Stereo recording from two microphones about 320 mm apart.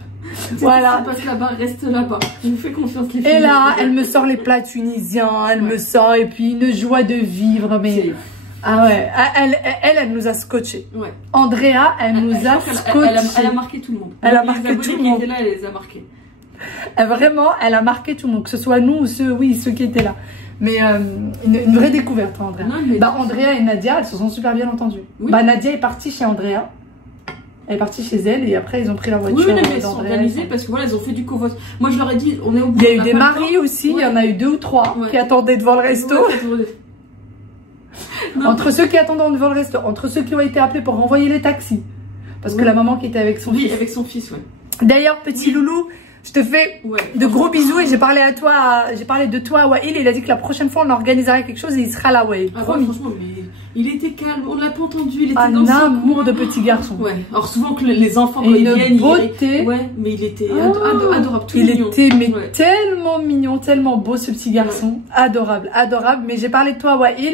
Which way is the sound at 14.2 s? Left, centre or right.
Centre.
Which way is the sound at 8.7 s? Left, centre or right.
Centre.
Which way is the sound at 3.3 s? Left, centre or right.
Centre.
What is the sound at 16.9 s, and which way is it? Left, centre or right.
A woman's voice, centre.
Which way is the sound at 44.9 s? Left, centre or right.
Centre.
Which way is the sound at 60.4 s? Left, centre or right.
Centre.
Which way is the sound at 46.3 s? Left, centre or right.
Centre.